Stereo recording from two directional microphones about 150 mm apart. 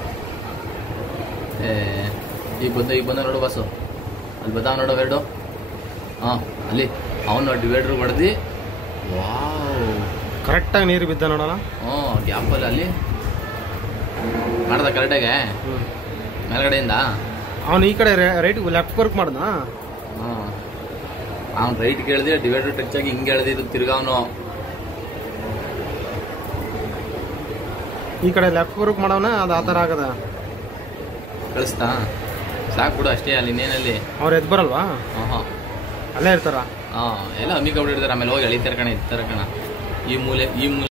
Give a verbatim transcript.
ಈಗ ಬಂದು ಈಗ ಬಂದ ನೋಡು ಬಸ್ಸು, ಅಲ್ಲಿ ಬದಾವ ನೋಡು ಎರಡು. ಹಾಂ ಅಲ್ಲಿ ಅವನು ಡಿವೈಡ್ರ್ ಹೊಡೆದು ವಾವ್ ಕರೆಕ್ಟಾಗಿ ನೀರು ಬಿದ್ದ ನೋಡೋಣ. ಹ್ಞೂ ಗ್ಯಾಪಲ್ಲಿ ಅಲ್ಲಿ ಮಾಡ್ದ ಕರೆಕ್ಟಾಗೆ ಮೇಲ್ಗಡೆಯಿಂದ. ಅವನು ಈ ಕಡೆ ರೈಟ್ ಲೆಫ್ಟ್ ವರ್ಕ್ ಮಾಡ್ದ. ಹಾಂ ಅವ್ನು ರೈಟ್ ಕೇಳಿದ್ರೆ ಡಿವೈಡರ್ ಟಚ್ ಆಗಿ ಹಿಂಗೆ ಎಳ್ದಿದ್ದು ತಿರ್ಗಾ ಅವನು ಈ ಕಡೆ ಲೆಫ್ಟ್ ವರ್ಕ್ ಮಾಡವನ. ಅದು ಆ ಥರ ಆಗದ ಕಳಿಸ್ತಾ ಸಾಕು ಬಿಡು ಅಷ್ಟೇ. ಅಲ್ಲಿ ಇನ್ನೇನಲ್ಲಿ ಅವ್ರು ಎದ್ದು ಬರಲ್ವಾ? ಹಾಂ ಹಾಂ ಅಲ್ಲೇ ಇರ್ತಾರ. ಹಾಂ ಎಲ್ಲ ಅಮ್ಮಿ ಕಬ್ಬಡಿ ಇರ್ತಾರೆ. ಆಮೇಲೆ ಹೋಗಿ ಎಳಿತಾರೆ ಕಣ, ಇರ್ತಾರೆ ಕಣ ಈ ಮೂಲೆ ಈ ಮೂಲೆ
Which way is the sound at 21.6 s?
20° left (ahead or behind).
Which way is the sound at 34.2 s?
15° right (ahead or behind).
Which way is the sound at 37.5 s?
25° left (ahead or behind).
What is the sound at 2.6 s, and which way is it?
A man's voice, 25° left (ahead or behind).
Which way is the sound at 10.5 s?
5° right (ahead or behind).